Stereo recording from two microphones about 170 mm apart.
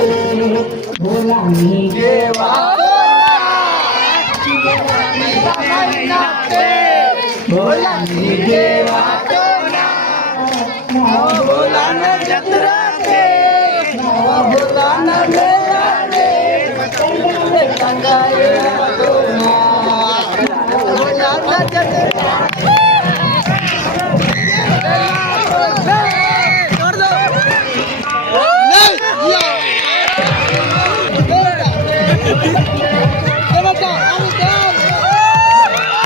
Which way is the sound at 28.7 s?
40° left (ahead or behind).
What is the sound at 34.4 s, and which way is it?
Run, 35° left (ahead or behind).